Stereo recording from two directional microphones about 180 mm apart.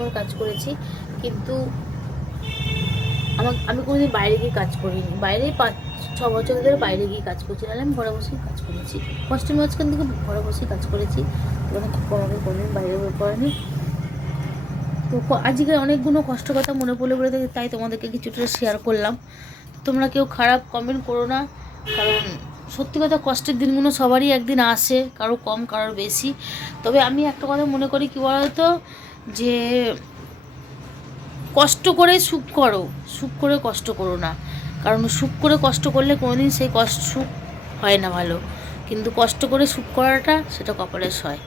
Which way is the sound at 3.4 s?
20° right (ahead or behind).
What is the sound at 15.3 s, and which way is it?
Speech, 15° right (ahead or behind).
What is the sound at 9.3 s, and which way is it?
Speech, 20° right (ahead or behind).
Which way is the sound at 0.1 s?
25° right (ahead or behind).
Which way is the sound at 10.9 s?
20° right (ahead or behind).